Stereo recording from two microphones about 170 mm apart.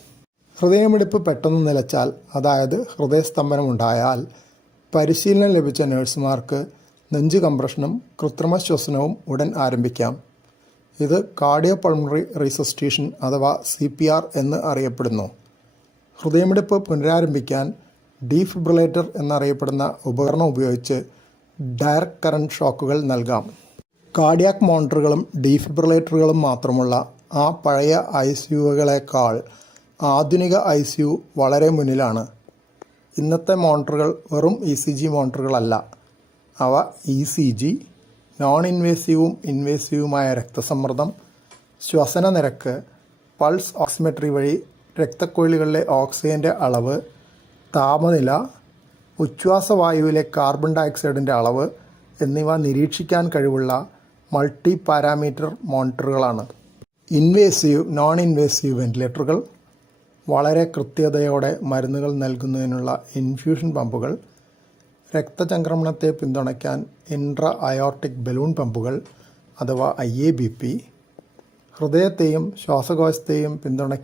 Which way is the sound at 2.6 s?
25° left (ahead or behind).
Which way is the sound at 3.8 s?
20° left (ahead or behind).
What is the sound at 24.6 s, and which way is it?
A man's voice, 45° left (ahead or behind).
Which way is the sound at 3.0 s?
45° left (ahead or behind).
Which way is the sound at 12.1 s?
20° left (ahead or behind).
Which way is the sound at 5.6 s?
25° left (ahead or behind).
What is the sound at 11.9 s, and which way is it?
Speech, 35° left (ahead or behind).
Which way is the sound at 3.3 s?
30° left (ahead or behind).